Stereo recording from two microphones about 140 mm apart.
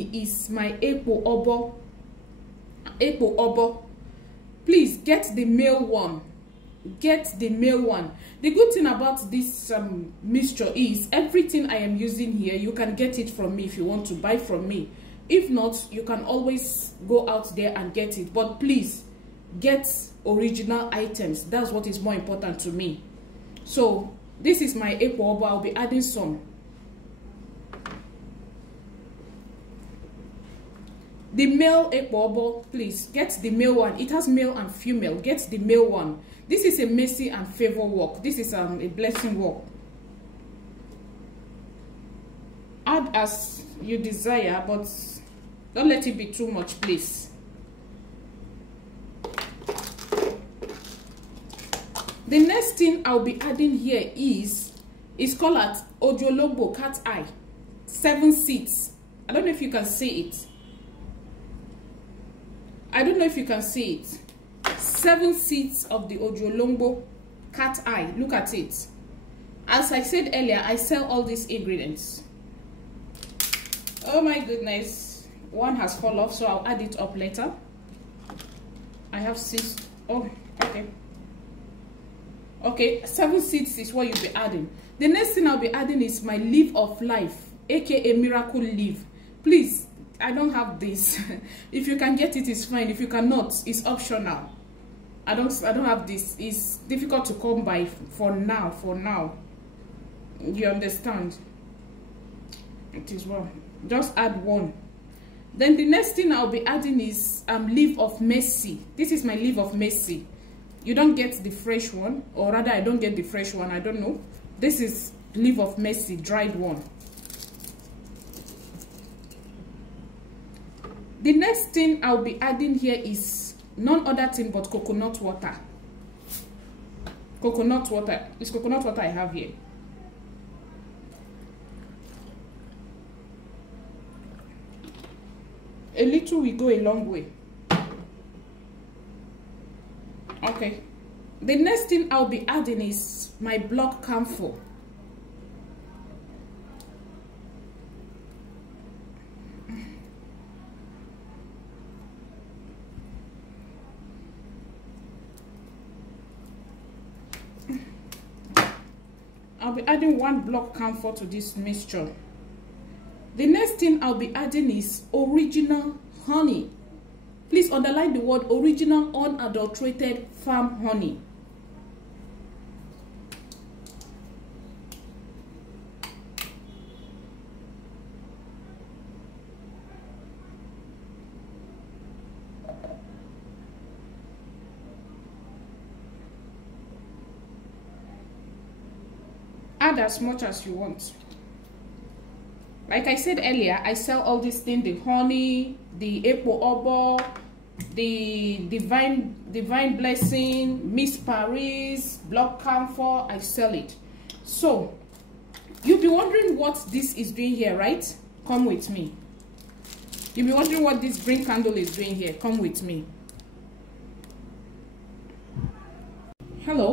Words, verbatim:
is my Ekpo Obo. Ekpo Obo. Please get the male one. Get the male one. The good thing about this um, mixture is everything I am using here, you can get it from me if you want to buy from me. If not, you can always go out there and get it. But please, get original items. That's what is more important to me. So, this is my Ekpo Obo. I'll be adding some. The male Ekpo Obo, please, get the male one. It has male and female. Get the male one. This is a mercy and favor work. This is um, a blessing work. Add as you desire, but don't let it be too much, please. The next thing I'll be adding here is, it's called at Ojologbo Cat Eye. Seven seeds. I don't know if you can see it. I don't know if you can see it. Seven seeds of the Ojologbo Cat Eye. Look at it. As I said earlier, I sell all these ingredients. Oh my goodness. One has fallen off, so I'll add it up later. I have six. Oh, okay. Okay, seven seeds is what you'll be adding. The next thing I'll be adding is my leaf of life, aka miracle leaf. Please, I don't have this. If you can get it, it's fine. If you cannot, it's optional. I don't I don't have this. It's difficult to come by for now, for now. You understand? It is well. Just add one. Then the next thing I'll be adding is um leaf of mercy. This is my leaf of mercy. You don't get the fresh one, or rather I don't get the fresh one, I don't know. This is leaf of mercy, dried one. The next thing I'll be adding here is none other thing but coconut water. Coconut water. It's coconut water I have here. A little will go a long way. Okay. The next thing I'll be adding is my block camphor. I'll be adding one block camphor to this mixture. The next thing I'll be adding is original honey. Please underline the word original unadulterated farm honey. Add as much as you want. Like I said earlier, I sell all these things, the honey, the Ekpo Obo, the divine divine blessing, Miss Paris, block camphor, I sell it. So you'll be wondering what this is doing here, right? Come with me. You'll be wondering what this green candle is doing here. Come with me. Hello.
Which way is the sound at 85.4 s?
90° left.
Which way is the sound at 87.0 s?
90° left.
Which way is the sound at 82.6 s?
90° left.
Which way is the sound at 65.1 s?
90° left.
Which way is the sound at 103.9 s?
90° left.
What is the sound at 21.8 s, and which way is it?
A woman's voice, 90° left.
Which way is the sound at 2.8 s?
90° left.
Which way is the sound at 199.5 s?
90° left.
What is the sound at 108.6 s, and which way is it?
A woman's voice, 90° left.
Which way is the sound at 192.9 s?
90° left.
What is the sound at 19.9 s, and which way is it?
A woman's voice, 90° left.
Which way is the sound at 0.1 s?
90° left.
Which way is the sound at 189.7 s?
85° left.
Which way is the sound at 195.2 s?
90° left.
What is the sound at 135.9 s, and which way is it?
A woman's voice, 55° left (ahead or behind).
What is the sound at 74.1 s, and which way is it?
A woman's voice, 90° left.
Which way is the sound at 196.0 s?
90° left.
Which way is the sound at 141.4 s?
90° left.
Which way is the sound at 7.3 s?
90° left.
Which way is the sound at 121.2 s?
90° left.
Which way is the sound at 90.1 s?
90° left.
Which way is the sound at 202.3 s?
70° left (ahead or behind).